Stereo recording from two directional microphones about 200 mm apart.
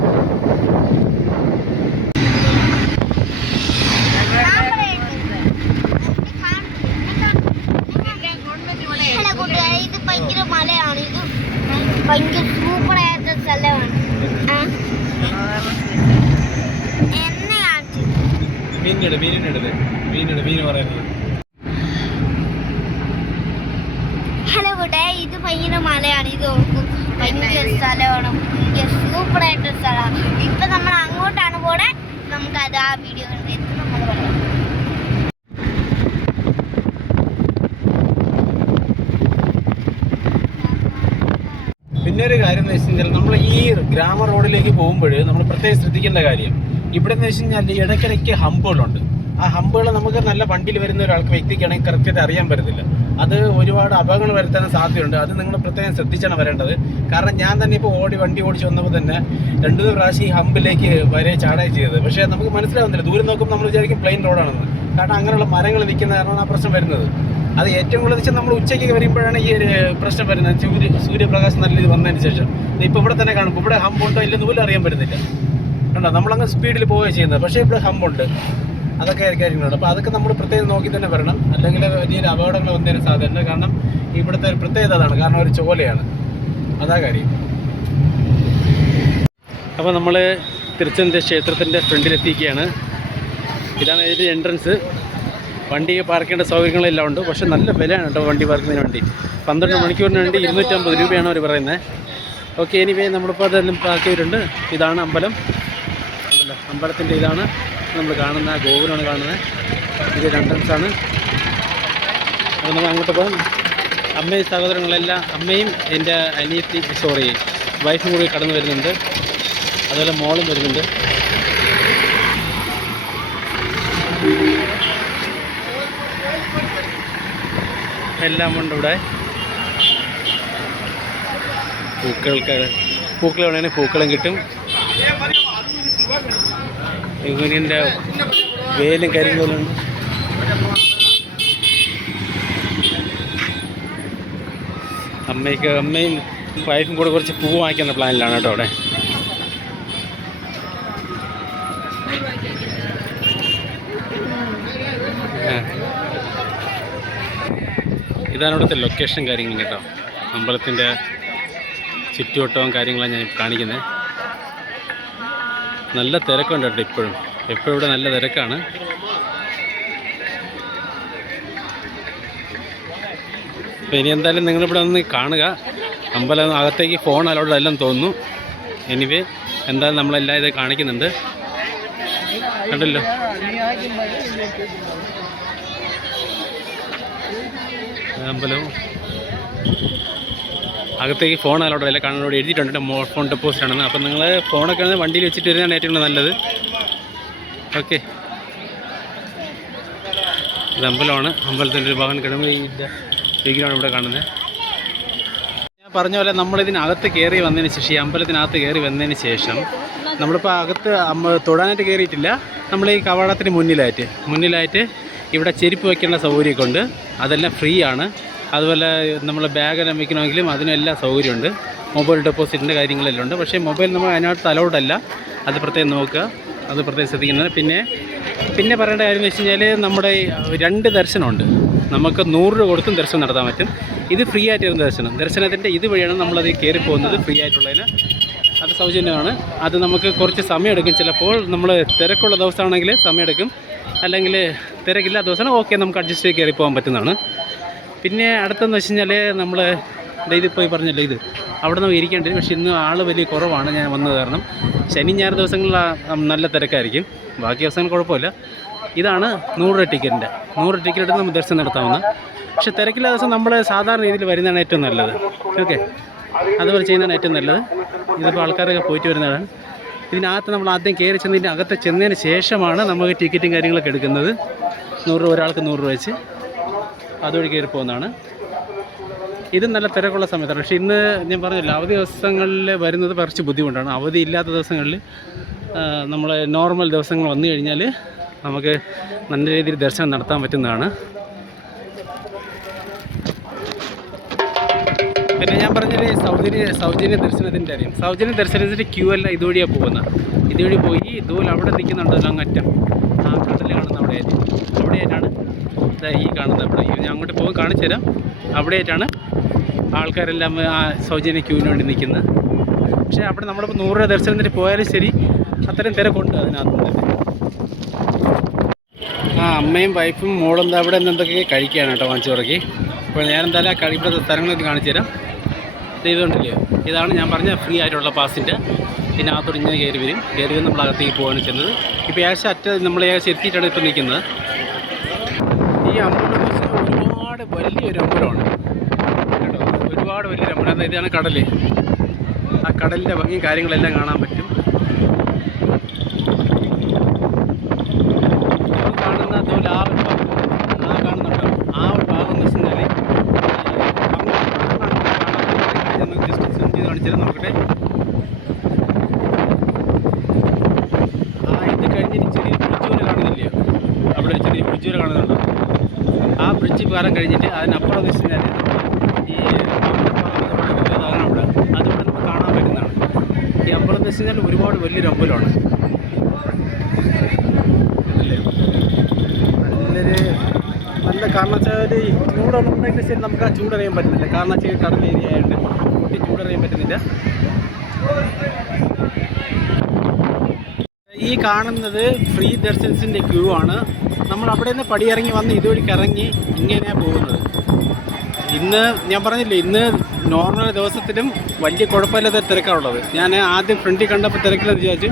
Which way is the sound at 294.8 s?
50° right (ahead or behind).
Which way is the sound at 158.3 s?
Centre (ahead or behind).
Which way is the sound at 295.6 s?
5° right (ahead or behind).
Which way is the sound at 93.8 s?
5° right (ahead or behind).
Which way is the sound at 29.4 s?
10° right (ahead or behind).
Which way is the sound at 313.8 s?
5° right (ahead or behind).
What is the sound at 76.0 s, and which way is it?
Speech, 40° left (ahead or behind).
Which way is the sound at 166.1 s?
Centre (ahead or behind).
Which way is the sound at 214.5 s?
5° right (ahead or behind).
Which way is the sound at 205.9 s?
Centre (ahead or behind).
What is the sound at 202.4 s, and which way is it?
Speech, 20° left (ahead or behind).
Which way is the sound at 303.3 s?
Centre (ahead or behind).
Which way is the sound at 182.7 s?
Centre (ahead or behind).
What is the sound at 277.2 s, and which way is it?
Speech, 15° right (ahead or behind).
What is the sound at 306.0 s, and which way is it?
Speech, centre (ahead or behind).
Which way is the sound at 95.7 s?
5° right (ahead or behind).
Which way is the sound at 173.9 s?
Centre (ahead or behind).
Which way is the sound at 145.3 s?
5° left (ahead or behind).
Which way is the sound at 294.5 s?
30° right (ahead or behind).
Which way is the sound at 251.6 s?
10° right (ahead or behind).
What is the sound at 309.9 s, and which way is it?
Speech, centre (ahead or behind).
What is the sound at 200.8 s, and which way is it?
Speech, centre (ahead or behind).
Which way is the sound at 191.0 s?
Centre (ahead or behind).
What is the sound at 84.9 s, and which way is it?
Speech, 40° left (ahead or behind).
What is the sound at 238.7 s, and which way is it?
A man's voice, centre (ahead or behind).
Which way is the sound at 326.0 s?
5° left (ahead or behind).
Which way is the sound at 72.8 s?
40° left (ahead or behind).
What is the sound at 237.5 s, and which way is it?
Speech, 55° left (ahead or behind).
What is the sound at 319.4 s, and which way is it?
Speech, 5° left (ahead or behind).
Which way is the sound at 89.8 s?
5° right (ahead or behind).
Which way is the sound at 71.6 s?
40° left (ahead or behind).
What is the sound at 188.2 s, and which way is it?
Speech, 10° right (ahead or behind).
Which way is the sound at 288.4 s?
10° right (ahead or behind).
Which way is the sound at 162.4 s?
5° right (ahead or behind).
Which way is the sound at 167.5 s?
Centre (ahead or behind).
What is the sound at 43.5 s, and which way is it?
Speech, 45° left (ahead or behind).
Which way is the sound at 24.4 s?
10° right (ahead or behind).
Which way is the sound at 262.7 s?
20° right (ahead or behind).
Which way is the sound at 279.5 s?
15° right (ahead or behind).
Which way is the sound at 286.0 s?
30° right (ahead or behind).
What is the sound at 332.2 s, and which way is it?
Speech, 5° left (ahead or behind).